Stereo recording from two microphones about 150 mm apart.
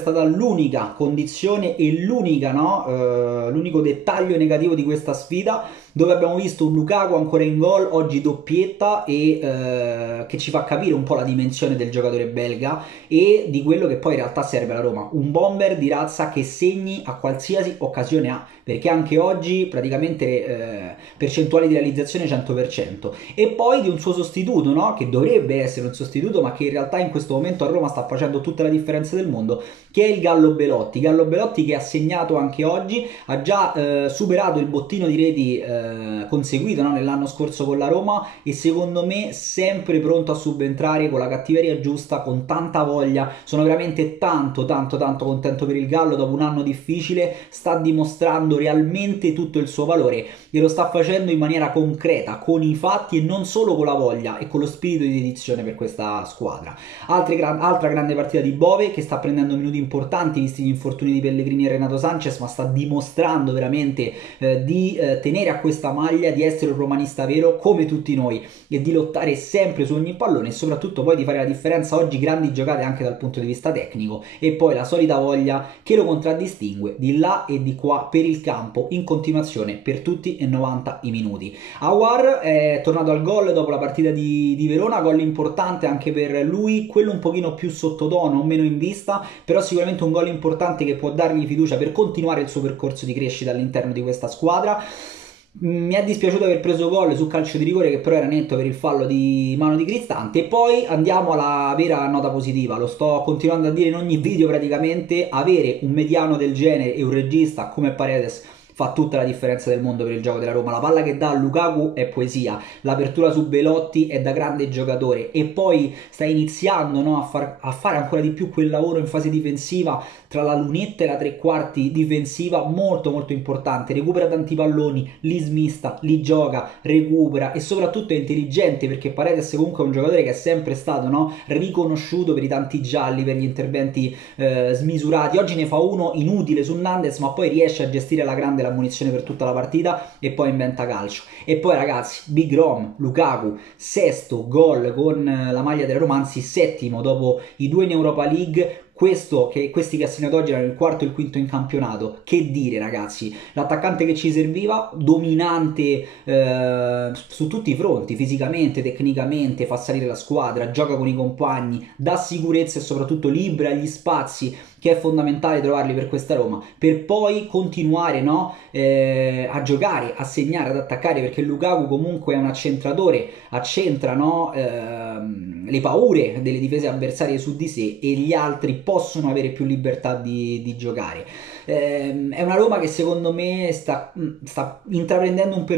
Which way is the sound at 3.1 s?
30° right (ahead or behind).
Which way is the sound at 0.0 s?
15° right (ahead or behind).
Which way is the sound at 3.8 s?
15° right (ahead or behind).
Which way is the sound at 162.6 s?
20° right (ahead or behind).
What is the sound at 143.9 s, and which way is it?
A man's voice, 15° right (ahead or behind).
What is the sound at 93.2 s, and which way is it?
Speech, 15° right (ahead or behind).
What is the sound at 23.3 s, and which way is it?
Speech, 15° right (ahead or behind).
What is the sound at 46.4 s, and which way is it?
Speech, 15° right (ahead or behind).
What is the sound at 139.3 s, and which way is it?
A man's voice, 15° right (ahead or behind).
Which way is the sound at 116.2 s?
15° right (ahead or behind).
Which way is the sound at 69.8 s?
20° right (ahead or behind).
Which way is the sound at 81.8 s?
15° right (ahead or behind).